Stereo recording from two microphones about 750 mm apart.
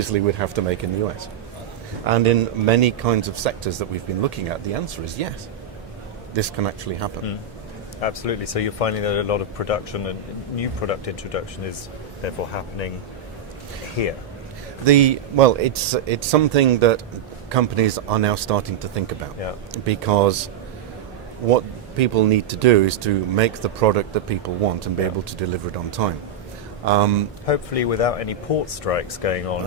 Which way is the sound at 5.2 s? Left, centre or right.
Right.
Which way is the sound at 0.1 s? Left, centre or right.
Right.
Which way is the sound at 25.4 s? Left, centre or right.
Right.